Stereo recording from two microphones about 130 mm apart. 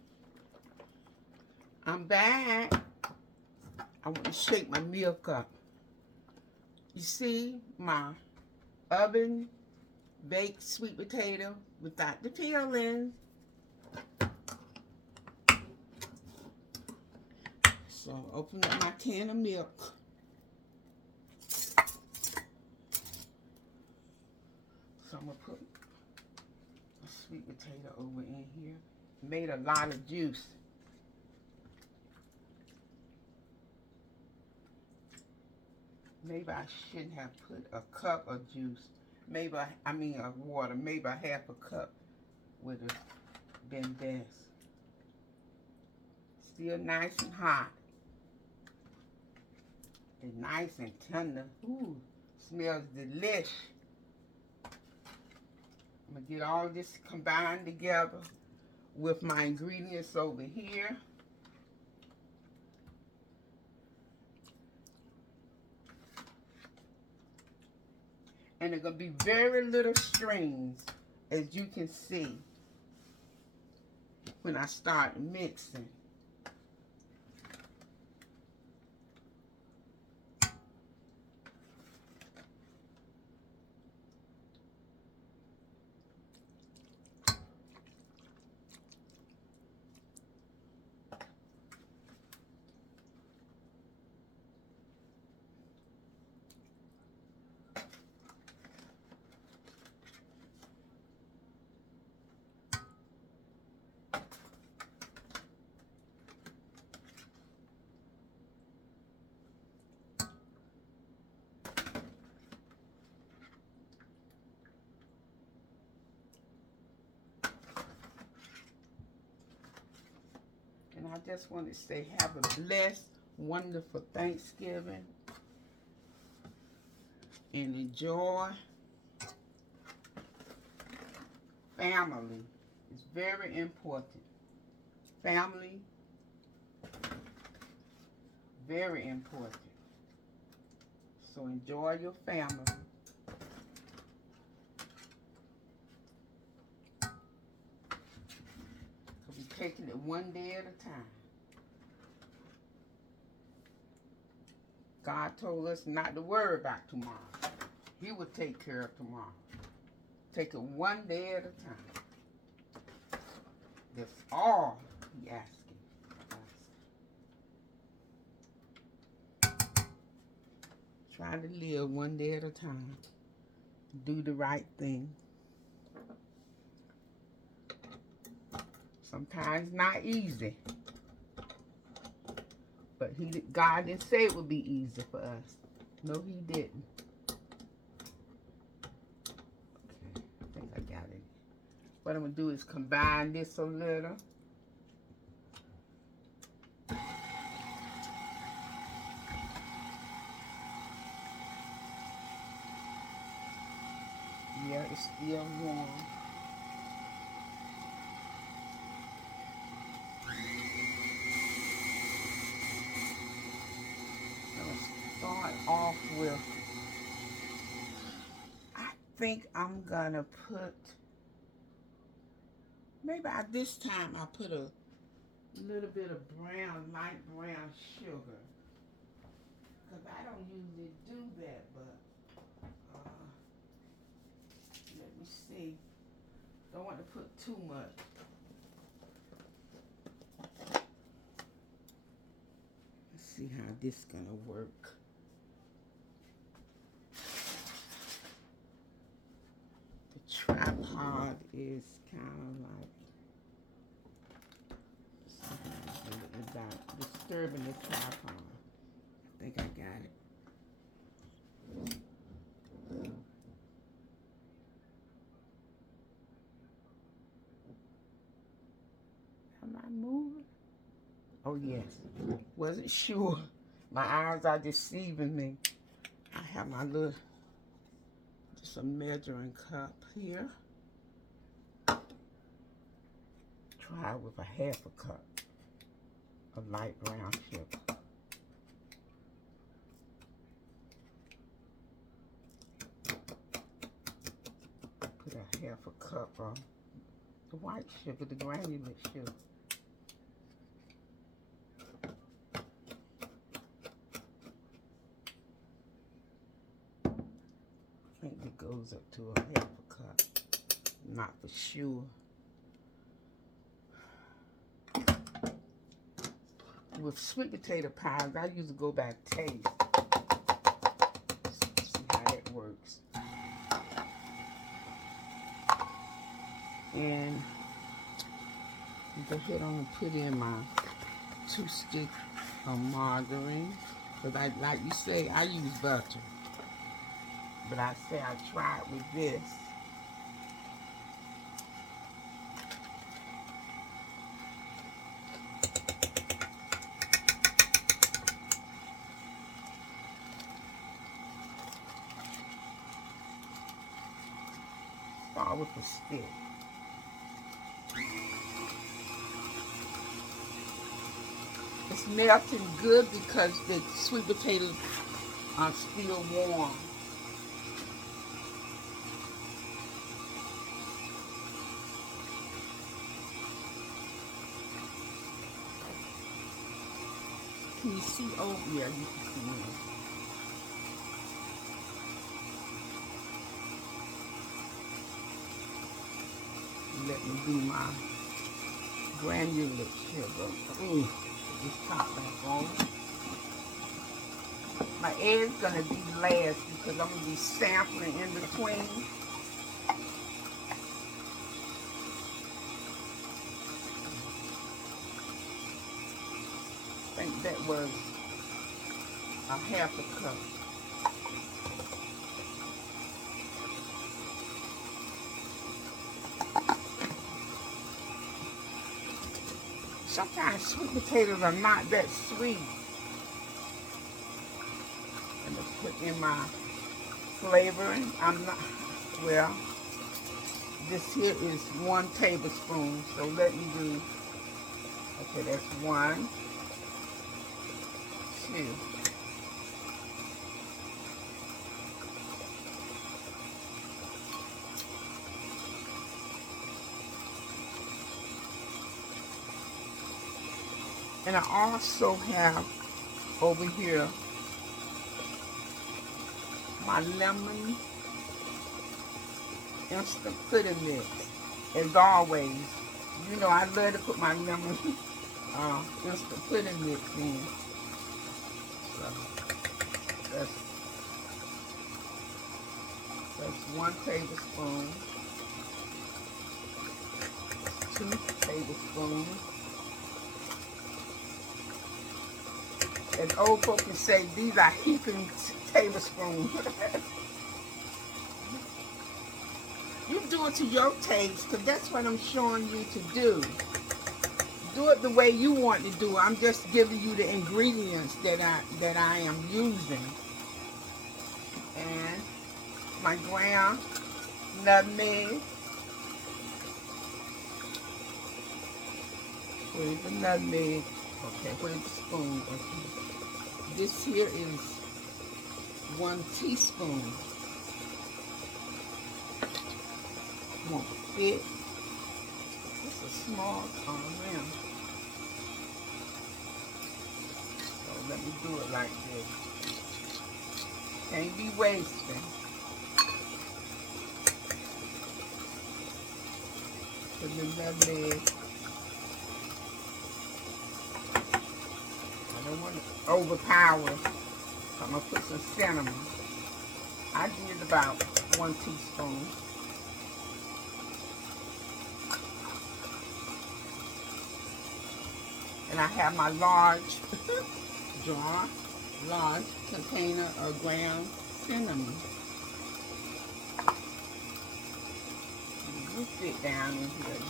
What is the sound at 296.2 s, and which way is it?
Speech, 15° left (ahead or behind).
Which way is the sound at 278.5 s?
35° left (ahead or behind).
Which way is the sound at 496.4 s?
25° left (ahead or behind).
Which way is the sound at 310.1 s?
10° left (ahead or behind).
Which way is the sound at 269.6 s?
15° left (ahead or behind).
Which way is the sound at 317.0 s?
25° left (ahead or behind).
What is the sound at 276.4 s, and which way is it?
Speech, 30° left (ahead or behind).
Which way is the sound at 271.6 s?
20° left (ahead or behind).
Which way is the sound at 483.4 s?
20° left (ahead or behind).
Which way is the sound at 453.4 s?
15° left (ahead or behind).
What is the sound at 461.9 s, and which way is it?
Speech, 25° left (ahead or behind).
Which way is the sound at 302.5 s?
10° right (ahead or behind).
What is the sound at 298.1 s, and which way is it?
Speech, centre (ahead or behind).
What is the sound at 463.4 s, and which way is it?
Speech, 20° left (ahead or behind).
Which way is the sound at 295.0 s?
5° right (ahead or behind).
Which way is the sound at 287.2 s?
5° right (ahead or behind).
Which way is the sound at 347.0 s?
20° right (ahead or behind).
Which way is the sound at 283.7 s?
20° left (ahead or behind).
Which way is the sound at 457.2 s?
30° left (ahead or behind).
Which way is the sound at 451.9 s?
30° left (ahead or behind).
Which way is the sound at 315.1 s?
25° right (ahead or behind).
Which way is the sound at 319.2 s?
20° right (ahead or behind).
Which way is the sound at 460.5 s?
30° left (ahead or behind).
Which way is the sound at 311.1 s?
30° left (ahead or behind).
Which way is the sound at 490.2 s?
30° left (ahead or behind).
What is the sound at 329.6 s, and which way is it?
Speech, 40° left (ahead or behind).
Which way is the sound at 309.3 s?
5° right (ahead or behind).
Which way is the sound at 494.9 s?
25° left (ahead or behind).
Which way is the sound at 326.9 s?
30° left (ahead or behind).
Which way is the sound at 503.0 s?
25° left (ahead or behind).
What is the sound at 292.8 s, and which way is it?
Typewriter, 5° right (ahead or behind).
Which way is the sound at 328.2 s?
35° left (ahead or behind).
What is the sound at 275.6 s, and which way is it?
Scissors, 5° left (ahead or behind).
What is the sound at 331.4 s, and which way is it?
Speech, 35° left (ahead or behind).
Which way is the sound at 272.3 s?
30° left (ahead or behind).